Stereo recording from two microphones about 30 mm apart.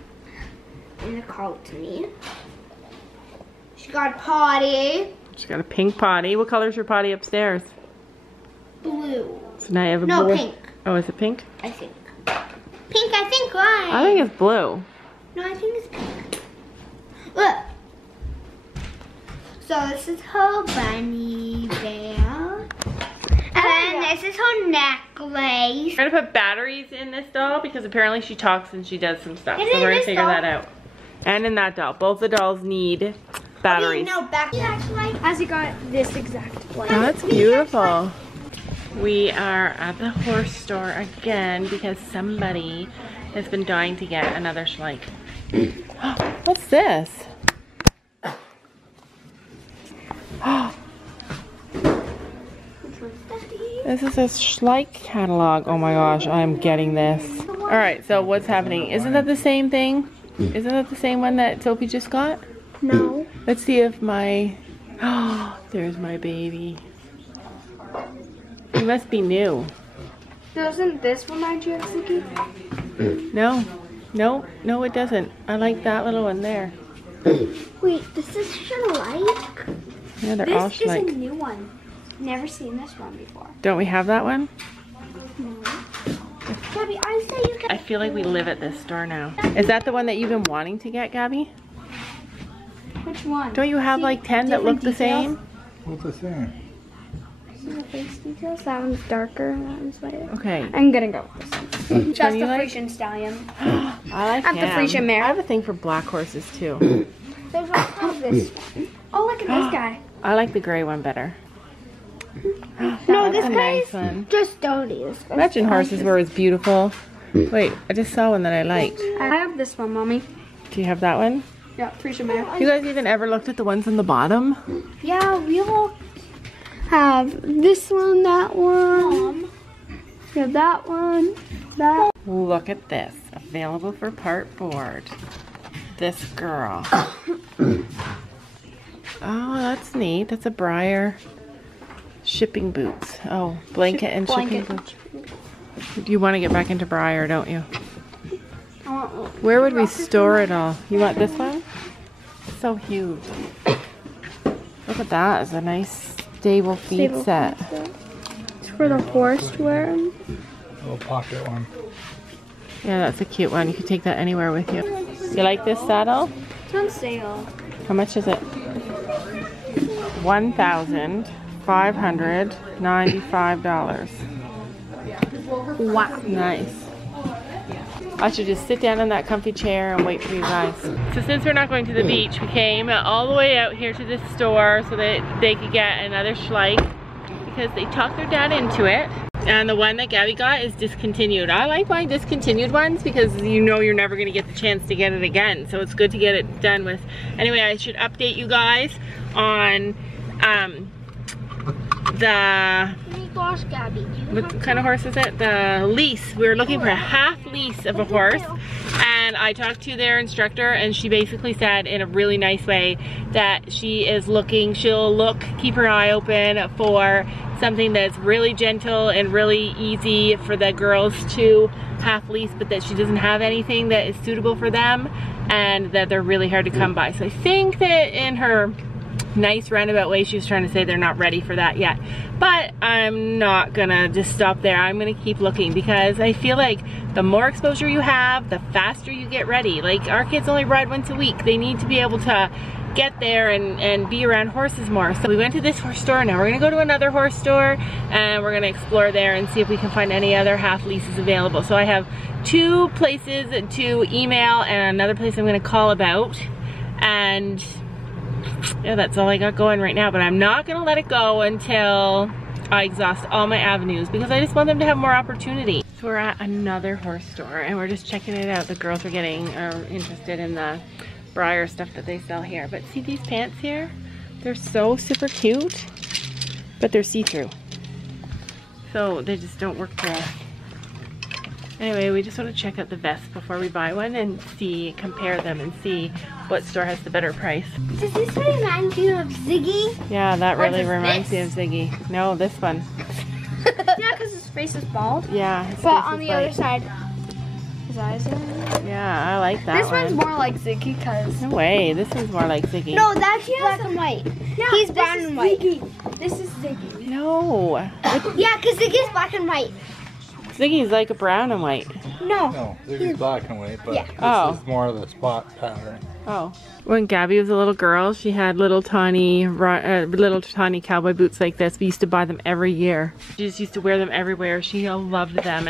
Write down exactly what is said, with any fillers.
in the car with me. She got a potty. She got a pink potty. What color is your potty upstairs? Blue. So now you have a no, blue. No, pink. Oh, is it pink? I think. Pink, I think, right? I think it's blue. No, I think it's pink. Look. So this is her bunny bear. And then this is her necklace. We're gonna put batteries in this doll because apparently she talks and she does some stuff. And so we're gonna figure doll. that out. And in that doll. Both the dolls need batteries. Okay, no, back As you got this exact one. Oh, that's beautiful. We are at the horse store again because somebody has been dying to get another Schleich. What's this? This is a Schleich catalog. Oh my gosh, I'm getting this. Alright, so what's happening? Isn't that the same thing? Isn't that the same one that Sophie just got? No. Let's see if my... Oh, there's my baby. He must be new. Doesn't this one match you, Suki? No. No, no it doesn't. I like that little one there. Wait, this is Schleich? Yeah, they're this all Schleich. This is a new one. Never seen this one before. Don't we have that one? No. Gabby, I say you can. I feel like we live at this store now. Is that the one that you've been wanting to get, Gabby? Which one? Don't you have See, like ten that look details? the same? What's the same? See the face details? That one's darker, that one's lighter. Okay. I'm gonna go with this one. Just the Frisian like? Stallion. I like I have the Frisian mare. I have a thing for black horses too. There's also this one. Oh, look at this guy. I like the gray one better. No, this guy's nice just stony. Imagine horses were as beautiful. Wait, I just saw one that I liked. I have this one, Mommy. Do you have that one? Yeah, Frisian mare. You guys even ever looked at the ones on the bottom? Yeah, we all have this one, that one. Yeah, that one, that. Look at this. Available for part board. This girl. Oh, that's neat. That's a Breyer shipping boots. Oh, blanket and blanket. shipping boots. You want to get back into Breyer, don't you? Where would we store it all? You want this one? It's so huge. Look at that. It's a nice stable feed stable set. set. It's for the horse to wear. Little pocket one. Yeah, that's a cute one. You could take that anywhere with you. You like this saddle? It's on sale. How much is it? one thousand five hundred ninety-five dollars. Wow. Nice. I should just sit down in that comfy chair and wait for you guys. So since we're not going to the beach, we came all the way out here to this store so that they could get another Schleich because they talked their dad into it. And the one that Gabby got is discontinued. I like buying discontinued ones because you know you're never gonna get the chance to get it again. So it's good to get it done with. Anyway, I should update you guys on um, the, gosh, Gabby, what kind of horse is it? The lease. We were looking for a half lease of a horse. And I talked to their instructor and she basically said in a really nice way that she is looking, she'll look, keep her eye open for something that's really gentle and really easy for the girls to half lease, but that she doesn't have anything that is suitable for them and that they're really hard to come by. So I think that in her nice roundabout way she was trying to say they're not ready for that yet. But I'm not gonna just stop there. I'm gonna keep looking because I feel like the more exposure you have, the faster you get ready. Like our kids only ride once a week. They need to be able to get there and, and be around horses more. So we went to this horse store, now we're gonna go to another horse store and we're gonna explore there and see if we can find any other half leases available. So I have two places to email and another place I'm gonna call about, and yeah, that's all I got going right now, but I'm not gonna let it go until I exhaust all my avenues because I just want them to have more opportunity. So we're at another horse store and we're just checking it out. The girls are getting uh, interested in the Breyer stuff that they sell here. But see these pants here? They're so super cute, but they're see-through. So they just don't work for us. Anyway, we just want to check out the vests before we buy one and see, compare them and see what store has the better price. Does this remind you of Ziggy? Yeah, that or really reminds this? me of Ziggy. No, this one. Yeah, because his face is bald. Yeah, his but face on is the light. other side, his eyes are. Yeah, I like that this one. This one's more like Ziggy because. No way, this one's more like Ziggy. No, that's black and white. No, he's brown and white. Ziggy. This is Ziggy. No. Yeah, because Ziggy's black and white. Ziggy's like a brown and white. No. No, Ziggy's black and white, but yeah. this oh. is more of the spot pattern. Oh. When Gabby was a little girl, she had little tiny, uh, little tiny cowboy boots like this. We used to buy them every year. She just used to wear them everywhere. She loved them.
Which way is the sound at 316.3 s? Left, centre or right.
Centre.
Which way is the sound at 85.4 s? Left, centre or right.
Centre.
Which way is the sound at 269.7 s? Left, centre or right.
Right.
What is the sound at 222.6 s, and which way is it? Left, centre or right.
Speech, centre.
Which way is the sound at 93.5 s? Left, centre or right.
Left.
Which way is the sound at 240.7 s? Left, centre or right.
Centre.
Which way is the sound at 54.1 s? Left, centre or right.
Left.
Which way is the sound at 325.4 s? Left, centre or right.
Centre.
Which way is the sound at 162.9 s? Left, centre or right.
Left.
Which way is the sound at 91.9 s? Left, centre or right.
Centre.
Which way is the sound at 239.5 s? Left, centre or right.
Centre.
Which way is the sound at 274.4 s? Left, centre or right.
Left.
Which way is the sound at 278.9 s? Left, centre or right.
Centre.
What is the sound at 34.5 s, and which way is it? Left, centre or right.
A woman's voice, centre.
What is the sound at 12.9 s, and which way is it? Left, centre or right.
A child's voice, centre.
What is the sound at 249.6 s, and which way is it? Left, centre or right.
Speech, left.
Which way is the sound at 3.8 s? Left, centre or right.
Centre.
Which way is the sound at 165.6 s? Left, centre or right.
Left.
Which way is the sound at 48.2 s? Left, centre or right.
Centre.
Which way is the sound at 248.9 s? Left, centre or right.
Centre.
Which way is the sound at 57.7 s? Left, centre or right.
Centre.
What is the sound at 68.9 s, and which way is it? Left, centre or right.
Speech, centre.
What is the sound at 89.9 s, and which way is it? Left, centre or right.
Speech, centre.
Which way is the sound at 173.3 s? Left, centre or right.
Centre.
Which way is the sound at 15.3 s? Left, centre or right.
Centre.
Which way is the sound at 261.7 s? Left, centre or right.
Right.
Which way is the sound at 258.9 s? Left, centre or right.
Centre.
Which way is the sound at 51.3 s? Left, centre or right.
Centre.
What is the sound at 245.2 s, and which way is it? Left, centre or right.
Speech, centre.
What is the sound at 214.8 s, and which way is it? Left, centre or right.
Speech, centre.